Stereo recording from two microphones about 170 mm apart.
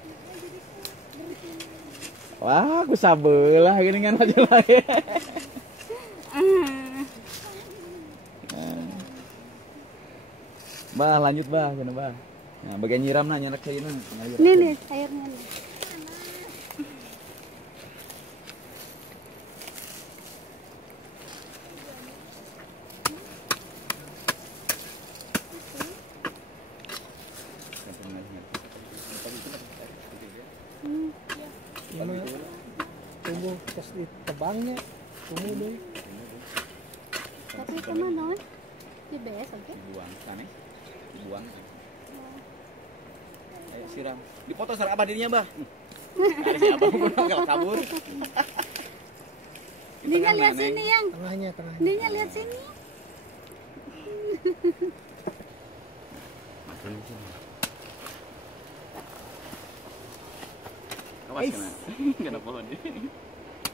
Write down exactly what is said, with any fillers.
Wah, aku sabelah gini kan aja lah ya. Bah, lanjut bah, sana bah. Nah, bagian nyiram nah, nyerak saya nah. Nih nih, airnya nih. Tunggu pas ditebangnya, tunggu deh. Tapi kemana? Di bes, oke? Buang sana, buang. Ayo siram. Dipoto serak apa dirinya, Bah? Ada siapa pun kalau kabur. Dirinya lihat sini, Yang. Tengahnya, tengahnya. Dirinya lihat sini. Makan di sini. Awas kena, kena pohon.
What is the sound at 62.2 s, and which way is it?
Speech, centre (ahead or behind).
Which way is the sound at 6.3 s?
Centre (ahead or behind).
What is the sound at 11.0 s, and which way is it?
Speech, 40° right (ahead or behind).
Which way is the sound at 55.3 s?
55° left (ahead or behind).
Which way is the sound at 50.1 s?
35° right (ahead or behind).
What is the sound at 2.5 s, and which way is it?
Speech, 35° right (ahead or behind).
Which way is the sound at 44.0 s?
40° right (ahead or behind).